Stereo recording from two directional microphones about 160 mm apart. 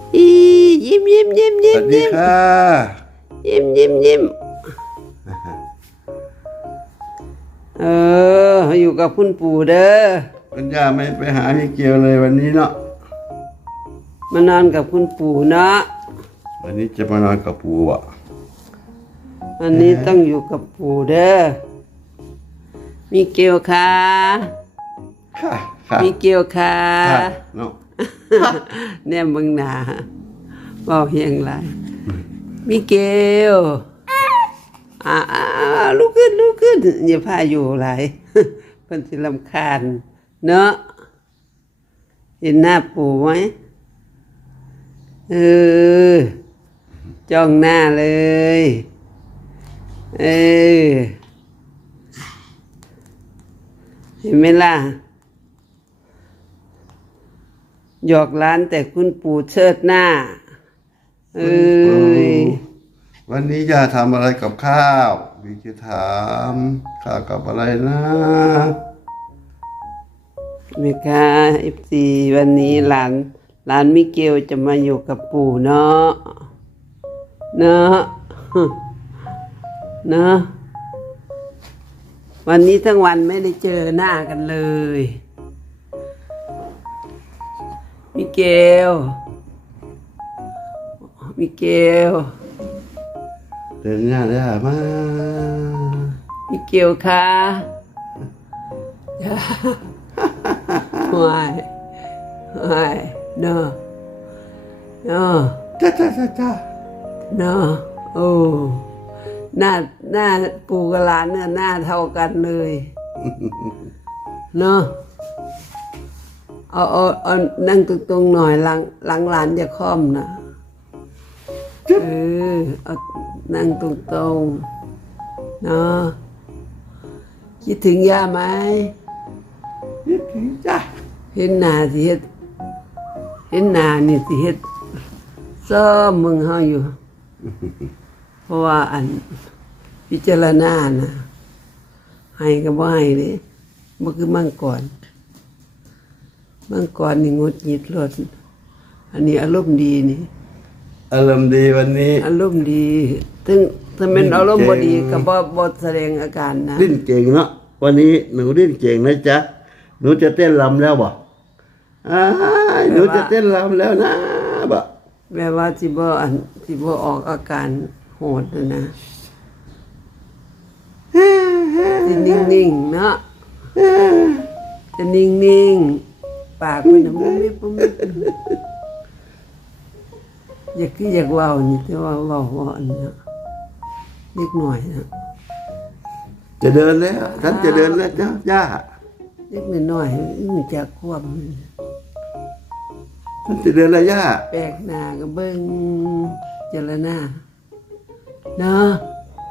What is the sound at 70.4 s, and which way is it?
Music, centre (ahead or behind).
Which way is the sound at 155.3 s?
15° left (ahead or behind).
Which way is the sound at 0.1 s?
Centre (ahead or behind).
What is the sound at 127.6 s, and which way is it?
Speech, 20° left (ahead or behind).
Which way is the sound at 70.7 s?
10° right (ahead or behind).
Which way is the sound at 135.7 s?
20° right (ahead or behind).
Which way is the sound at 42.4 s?
5° right (ahead or behind).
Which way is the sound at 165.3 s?
15° left (ahead or behind).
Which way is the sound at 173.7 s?
20° right (ahead or behind).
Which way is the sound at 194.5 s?
20° left (ahead or behind).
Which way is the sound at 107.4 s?
15° left (ahead or behind).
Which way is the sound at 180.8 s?
20° left (ahead or behind).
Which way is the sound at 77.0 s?
Centre (ahead or behind).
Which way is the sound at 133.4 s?
5° left (ahead or behind).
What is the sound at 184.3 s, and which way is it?
Speech, 20° left (ahead or behind).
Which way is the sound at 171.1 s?
20° right (ahead or behind).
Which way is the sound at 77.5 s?
10° right (ahead or behind).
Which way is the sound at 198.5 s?
25° left (ahead or behind).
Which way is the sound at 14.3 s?
10° right (ahead or behind).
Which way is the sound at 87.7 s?
Centre (ahead or behind).